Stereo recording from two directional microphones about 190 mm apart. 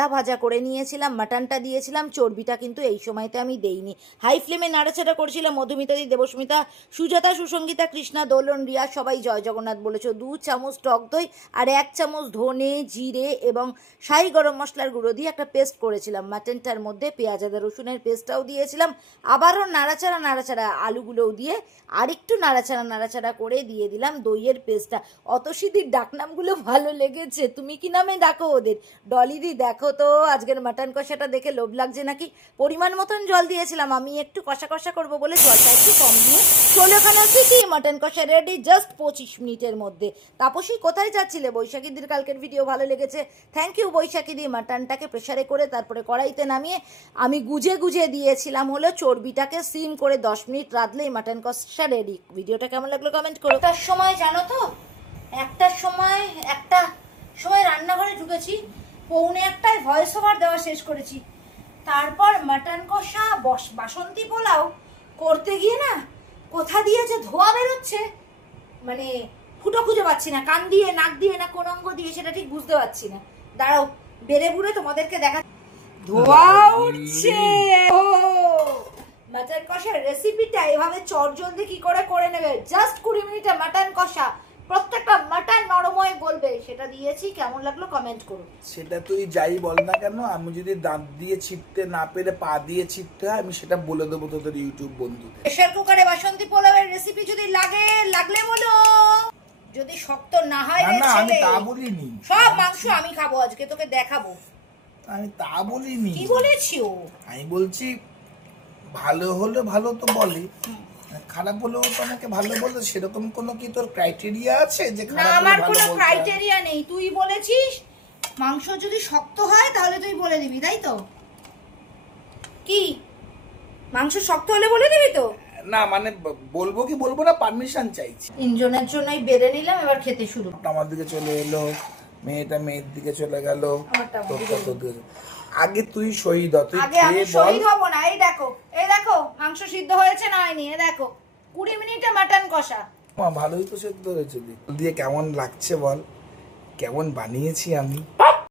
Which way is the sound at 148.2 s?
10° left (ahead or behind).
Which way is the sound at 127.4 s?
5° right (ahead or behind).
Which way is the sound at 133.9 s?
60° right (ahead or behind).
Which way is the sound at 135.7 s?
15° left (ahead or behind).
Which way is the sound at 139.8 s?
30° left (ahead or behind).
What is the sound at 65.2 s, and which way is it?
A woman's voice, 20° right (ahead or behind).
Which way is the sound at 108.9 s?
15° right (ahead or behind).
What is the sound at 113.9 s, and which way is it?
A man's voice, 15° right (ahead or behind).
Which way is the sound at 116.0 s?
55° left (ahead or behind).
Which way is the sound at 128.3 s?
20° left (ahead or behind).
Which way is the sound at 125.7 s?
5° right (ahead or behind).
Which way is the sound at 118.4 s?
60° left (ahead or behind).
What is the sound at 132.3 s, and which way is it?
Speech, 15° left (ahead or behind).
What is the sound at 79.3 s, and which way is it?
A woman's voice, 30° right (ahead or behind).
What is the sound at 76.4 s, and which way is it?
Speech, 50° right (ahead or behind).